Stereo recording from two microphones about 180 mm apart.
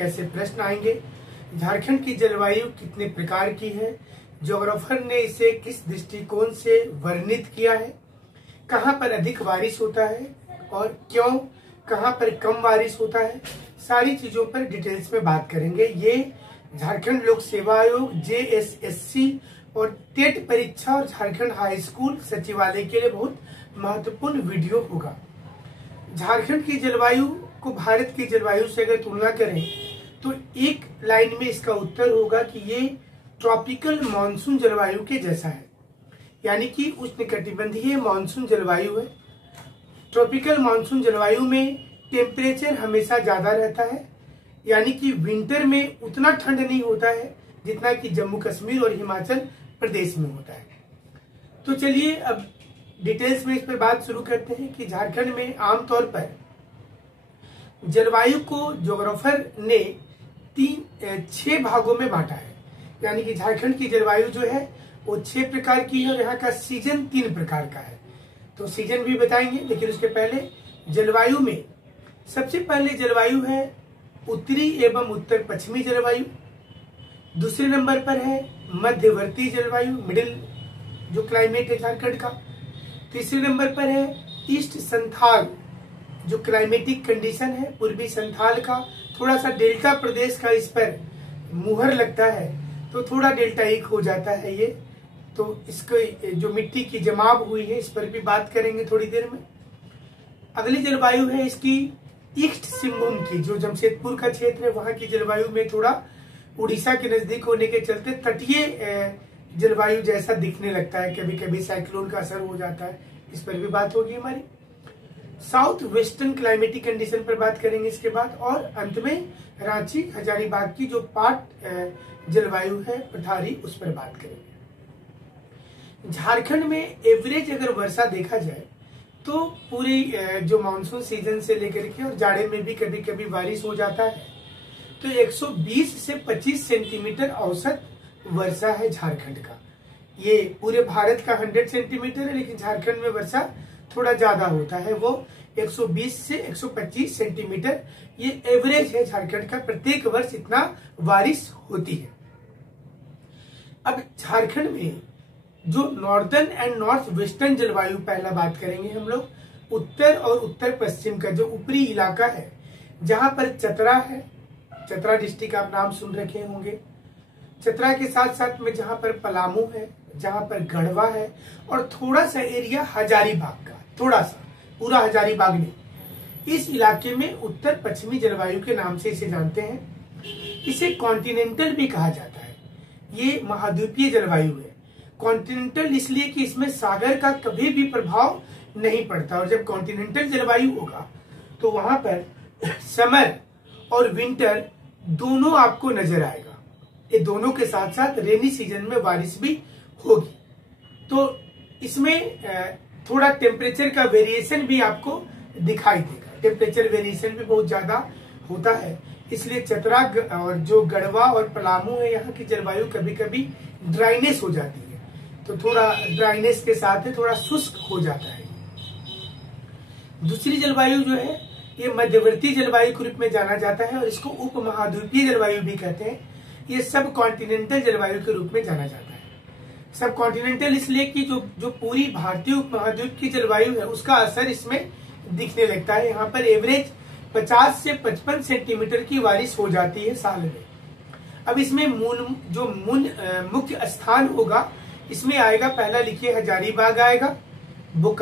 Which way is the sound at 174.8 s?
20° left (ahead or behind).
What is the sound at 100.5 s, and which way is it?
A woman's voice, 20° left (ahead or behind).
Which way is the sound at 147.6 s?
20° left (ahead or behind).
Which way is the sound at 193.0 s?
20° left (ahead or behind).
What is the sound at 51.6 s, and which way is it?
Speech, 20° left (ahead or behind).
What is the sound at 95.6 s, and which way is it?
A woman's voice, 20° left (ahead or behind).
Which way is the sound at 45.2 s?
20° left (ahead or behind).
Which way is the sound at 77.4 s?
20° left (ahead or behind).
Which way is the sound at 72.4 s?
20° left (ahead or behind).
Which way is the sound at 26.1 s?
20° left (ahead or behind).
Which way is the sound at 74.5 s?
20° left (ahead or behind).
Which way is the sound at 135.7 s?
20° left (ahead or behind).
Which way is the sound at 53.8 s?
20° left (ahead or behind).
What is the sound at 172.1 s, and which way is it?
A woman's voice, 15° left (ahead or behind).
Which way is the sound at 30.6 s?
20° left (ahead or behind).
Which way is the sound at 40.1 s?
20° left (ahead or behind).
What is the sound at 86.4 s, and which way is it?
A man's voice, 20° left (ahead or behind).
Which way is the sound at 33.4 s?
20° left (ahead or behind).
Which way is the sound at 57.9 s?
20° left (ahead or behind).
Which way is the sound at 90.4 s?
15° left (ahead or behind).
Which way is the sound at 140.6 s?
20° left (ahead or behind).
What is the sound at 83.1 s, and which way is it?
A man's voice, 20° left (ahead or behind).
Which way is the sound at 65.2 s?
20° left (ahead or behind).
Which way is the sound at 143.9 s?
20° left (ahead or behind).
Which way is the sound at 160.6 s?
20° left (ahead or behind).